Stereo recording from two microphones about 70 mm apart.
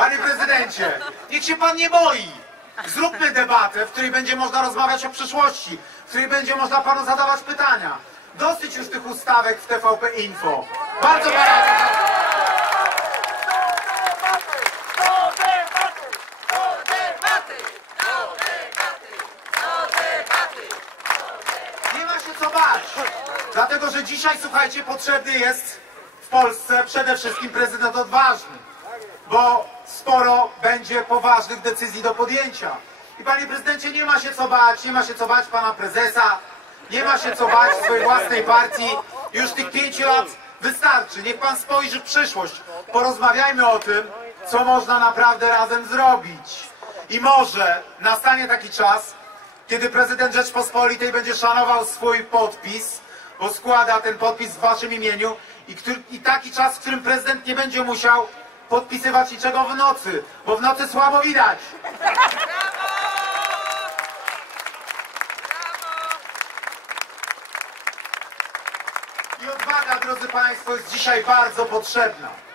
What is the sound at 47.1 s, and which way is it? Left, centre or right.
A man's voice, left.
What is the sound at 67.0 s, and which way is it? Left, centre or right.
Applause, left.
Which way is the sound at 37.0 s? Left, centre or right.
Centre.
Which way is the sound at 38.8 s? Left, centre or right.
Left.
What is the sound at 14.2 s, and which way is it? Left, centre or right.
Applause, left.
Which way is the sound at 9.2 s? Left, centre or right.
Left.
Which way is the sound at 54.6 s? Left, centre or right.
Left.